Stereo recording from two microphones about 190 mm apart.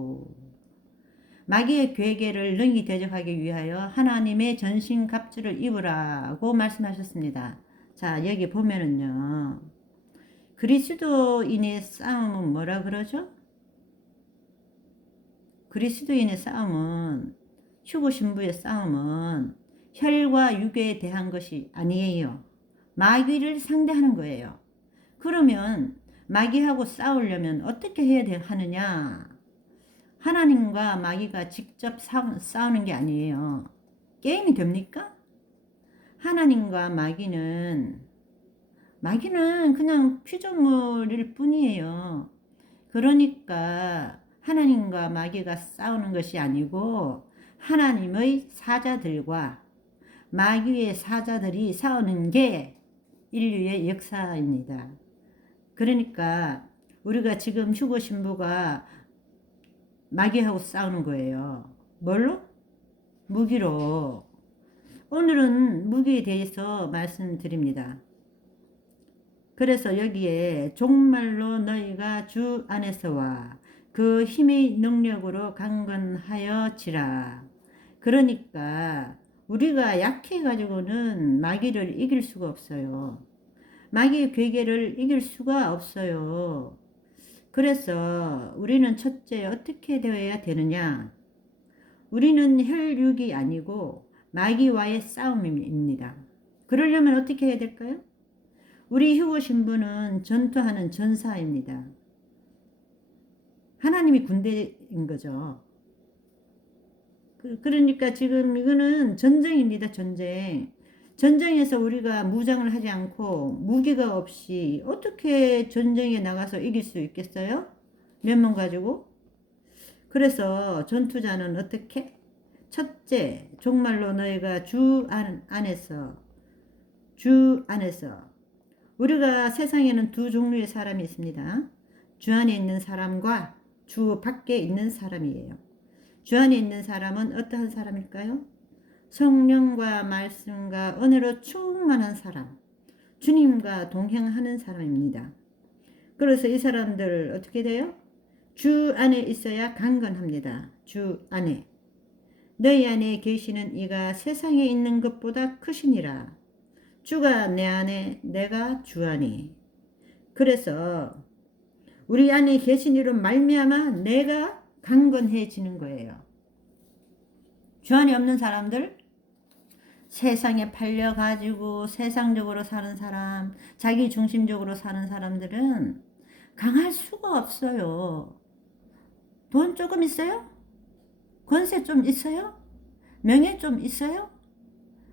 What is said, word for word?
마귀의 괴계를 능히 대적하기 위하여 하나님의 전신갑주를 입으라고 말씀하셨습니다. 자, 여기 보면은요, 그리스도인의 싸움은 뭐라 그러죠? 그리스도인의 싸움은, 휴거신부의 싸움은 혈과 육에 대한 것이 아니에요. 마귀를 상대하는 거예요. 그러면 마귀하고 싸우려면 어떻게 해야 하느냐? 하나님과 마귀가 직접 싸우는 게 아니에요. 게임이 됩니까? 하나님과 마귀는 마귀는 그냥 피조물일 뿐이에요. 그러니까 하나님과 마귀가 싸우는 것이 아니고 하나님의 사자들과 마귀의 사자들이 싸우는 게 인류의 역사입니다. 그러니까 우리가 지금 휴거신부가 마귀하고 싸우는 거예요. 뭘로? 무기로. 오늘은 무기에 대해서 말씀드립니다. 그래서 여기에 종말로 너희가 주 안에서와 그 힘의 능력으로 강건하여지라. 그러니까 우리가 약해가지고는 마귀를 이길 수가 없어요. 마귀의 괴계를 이길 수가 없어요. 그래서 우리는 첫째 어떻게 되어야 되느냐? 우리는 혈육이 아니고 마귀와의 싸움입니다. 그러려면 어떻게 해야 될까요? 우리 휴거신부는 전투하는 전사입니다. 하나님이 군대인 거죠. 그러니까 지금 이거는 전쟁입니다. 전쟁. 전쟁에서 우리가 무장을 하지 않고 무기가 없이 어떻게 전쟁에 나가서 이길 수 있겠어요? 몇 명 가지고? 그래서 전투자는 어떻게? 첫째, 정말로 너희가 주 안, 안에서 주 안에서 우리가 세상에는 두 종류의 사람이 있습니다. 주 안에 있는 사람과 주 밖에 있는 사람이에요. 주 안에 있는 사람은 어떠한 사람일까요? 성령과 말씀과 은혜로 충만한 사람, 주님과 동행하는 사람입니다. 그래서 이 사람들 어떻게 돼요? 주 안에 있어야 강건합니다. 주 안에. 너희 안에 계시는 이가 세상에 있는 것보다 크시니라. 주가 내 안에, 내가 주 안에. 그래서 우리 안에 계신 이로 말미암아 내가 강건해지는 거예요. 주 안에 없는 사람들, 세상에 팔려가지고 세상적으로 사는 사람, 자기 중심적으로 사는 사람들은 강할 수가 없어요. 돈 조금 있어요? 권세 좀 있어요? 명예 좀 있어요?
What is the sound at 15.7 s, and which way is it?
Speech, 45° left (ahead or behind).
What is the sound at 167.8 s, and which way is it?
A woman's voice, 45° left (ahead or behind).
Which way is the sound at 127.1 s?
45° left (ahead or behind).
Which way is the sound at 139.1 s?
45° left (ahead or behind).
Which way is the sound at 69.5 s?
45° left (ahead or behind).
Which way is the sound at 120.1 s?
45° left (ahead or behind).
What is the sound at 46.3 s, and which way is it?
A woman's voice, 45° left (ahead or behind).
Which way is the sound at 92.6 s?
45° left (ahead or behind).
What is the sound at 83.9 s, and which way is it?
A woman's voice, 45° left (ahead or behind).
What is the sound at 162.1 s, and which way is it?
A woman's voice, 45° left (ahead or behind).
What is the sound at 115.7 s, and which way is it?
A woman's voice, 45° left (ahead or behind).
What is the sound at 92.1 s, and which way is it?
A woman's voice, 45° left (ahead or behind).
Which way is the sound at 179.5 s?
45° left (ahead or behind).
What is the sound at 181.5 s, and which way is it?
A woman's voice, 45° left (ahead or behind).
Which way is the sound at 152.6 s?
40° left (ahead or behind).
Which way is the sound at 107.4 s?
45° left (ahead or behind).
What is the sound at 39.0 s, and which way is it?
A woman's voice, 45° left (ahead or behind).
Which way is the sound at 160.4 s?
45° left (ahead or behind).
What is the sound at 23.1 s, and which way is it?
A woman's voice, 45° left (ahead or behind).